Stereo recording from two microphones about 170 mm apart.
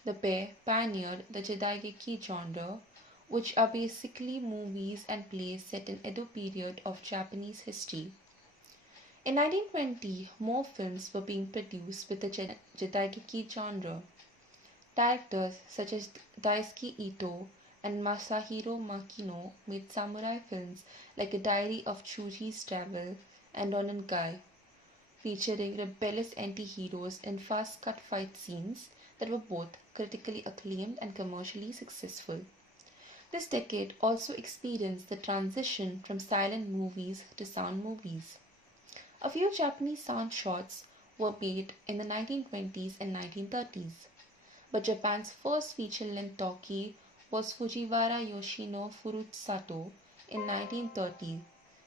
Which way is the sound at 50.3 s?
50° right (ahead or behind).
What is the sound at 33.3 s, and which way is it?
Speech, 50° right (ahead or behind).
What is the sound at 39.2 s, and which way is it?
Speech, 45° right (ahead or behind).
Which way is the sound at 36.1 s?
35° right (ahead or behind).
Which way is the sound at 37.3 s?
45° right (ahead or behind).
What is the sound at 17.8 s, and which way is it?
Speech, 50° right (ahead or behind).